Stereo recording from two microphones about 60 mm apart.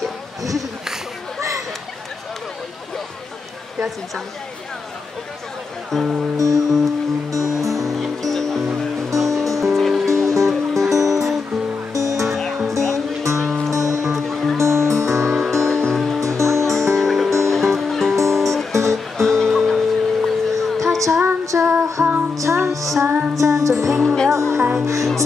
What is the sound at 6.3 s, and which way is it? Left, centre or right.
Music, right.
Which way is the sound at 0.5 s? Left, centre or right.
Centre.